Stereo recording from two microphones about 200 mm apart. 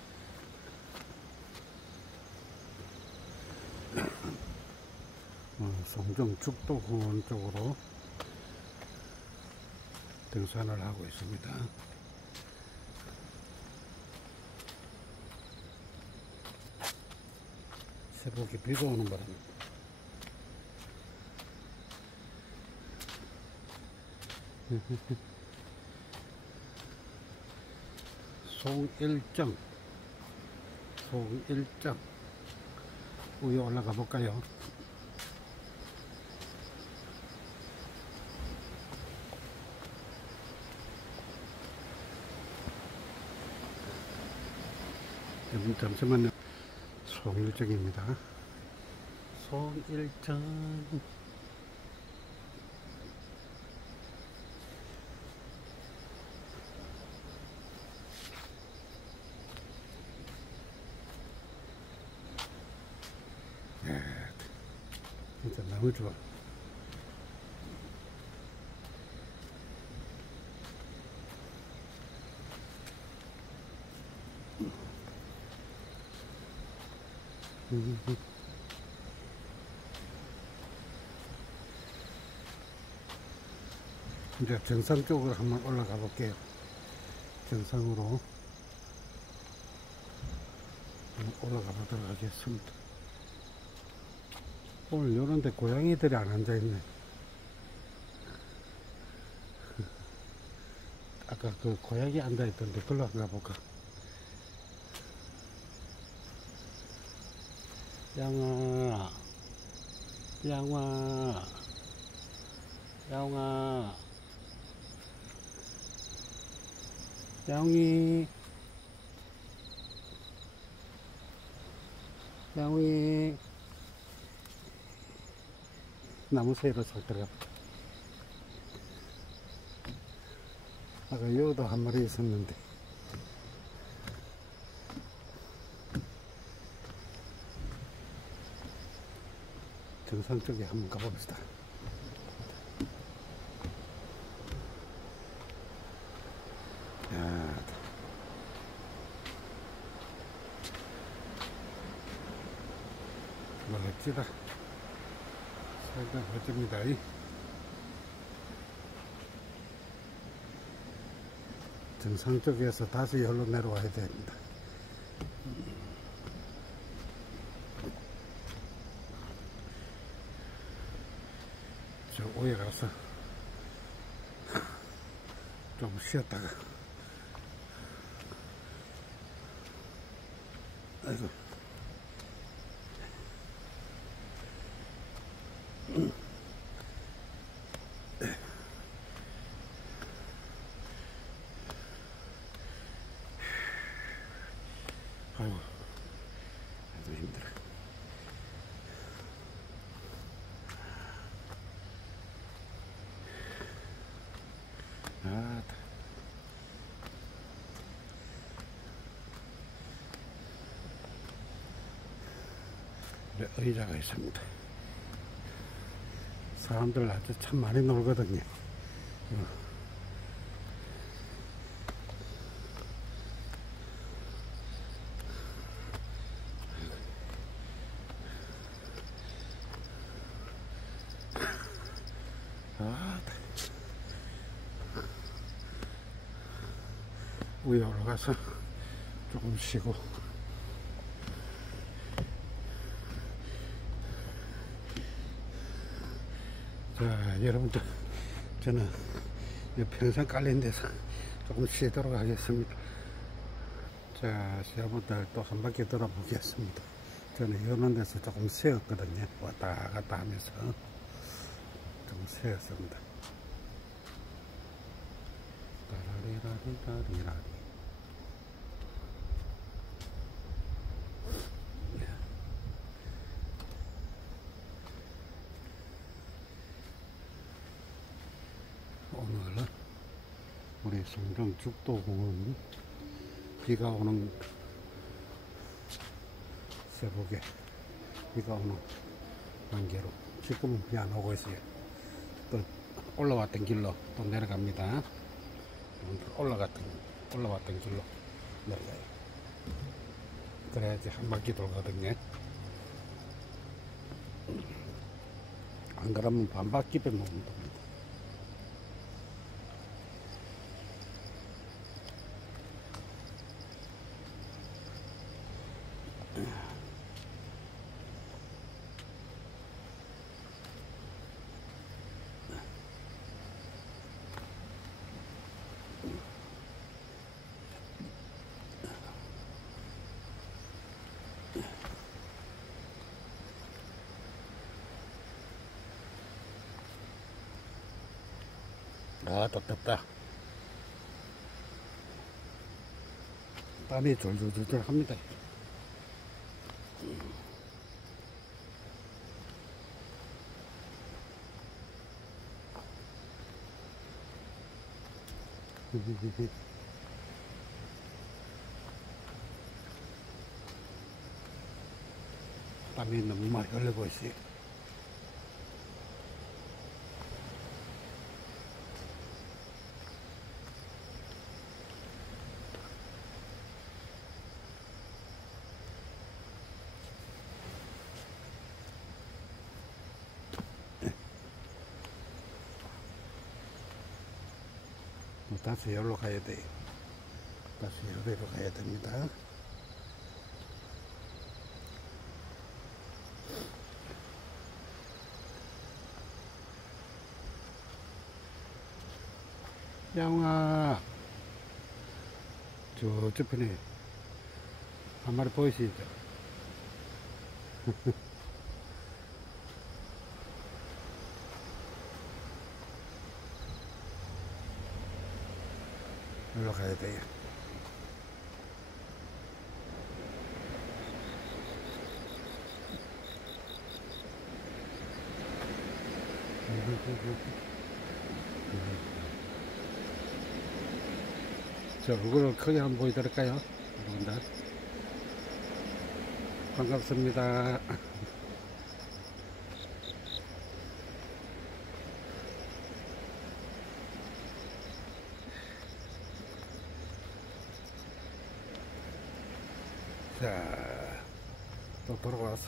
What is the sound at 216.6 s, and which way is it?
Speech, 10° left (ahead or behind).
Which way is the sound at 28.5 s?
5° left (ahead or behind).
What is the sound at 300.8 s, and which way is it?
Speech, 10° left (ahead or behind).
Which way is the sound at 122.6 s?
15° left (ahead or behind).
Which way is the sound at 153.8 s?
10° left (ahead or behind).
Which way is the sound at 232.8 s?
10° left (ahead or behind).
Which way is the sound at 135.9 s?
10° right (ahead or behind).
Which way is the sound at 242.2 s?
5° left (ahead or behind).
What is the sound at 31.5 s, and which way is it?
Speech, 10° left (ahead or behind).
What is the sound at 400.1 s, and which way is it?
Speech, 5° left (ahead or behind).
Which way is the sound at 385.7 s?
10° left (ahead or behind).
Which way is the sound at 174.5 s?
15° left (ahead or behind).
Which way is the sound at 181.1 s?
10° left (ahead or behind).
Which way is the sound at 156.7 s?
10° left (ahead or behind).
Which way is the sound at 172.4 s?
10° left (ahead or behind).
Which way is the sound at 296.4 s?
5° left (ahead or behind).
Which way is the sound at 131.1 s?
15° left (ahead or behind).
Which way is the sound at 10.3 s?
10° left (ahead or behind).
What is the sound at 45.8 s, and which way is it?
Speech, centre (ahead or behind).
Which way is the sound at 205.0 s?
10° left (ahead or behind).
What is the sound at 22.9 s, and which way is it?
Vehicle, centre (ahead or behind).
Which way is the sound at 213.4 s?
5° left (ahead or behind).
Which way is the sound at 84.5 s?
15° left (ahead or behind).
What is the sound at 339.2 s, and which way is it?
Speech, 10° left (ahead or behind).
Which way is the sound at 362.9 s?
10° left (ahead or behind).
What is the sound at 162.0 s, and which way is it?
Speech, 15° left (ahead or behind).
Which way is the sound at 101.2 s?
Centre (ahead or behind).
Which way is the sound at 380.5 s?
10° left (ahead or behind).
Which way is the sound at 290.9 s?
10° left (ahead or behind).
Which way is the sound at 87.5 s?
15° left (ahead or behind).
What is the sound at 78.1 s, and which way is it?
Speech, 5° left (ahead or behind).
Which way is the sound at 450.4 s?
5° left (ahead or behind).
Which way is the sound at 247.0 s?
5° left (ahead or behind).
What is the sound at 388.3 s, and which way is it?
Speech, 15° left (ahead or behind).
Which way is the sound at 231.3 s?
10° left (ahead or behind).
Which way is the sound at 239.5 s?
Centre (ahead or behind).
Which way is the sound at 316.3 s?
10° left (ahead or behind).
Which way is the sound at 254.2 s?
5° left (ahead or behind).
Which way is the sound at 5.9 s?
10° left (ahead or behind).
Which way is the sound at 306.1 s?
10° left (ahead or behind).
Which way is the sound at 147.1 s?
10° left (ahead or behind).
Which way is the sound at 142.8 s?
Centre (ahead or behind).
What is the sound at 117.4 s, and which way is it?
Speech, 5° left (ahead or behind).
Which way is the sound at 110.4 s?
Centre (ahead or behind).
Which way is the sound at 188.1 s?
10° left (ahead or behind).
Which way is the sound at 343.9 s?
10° left (ahead or behind).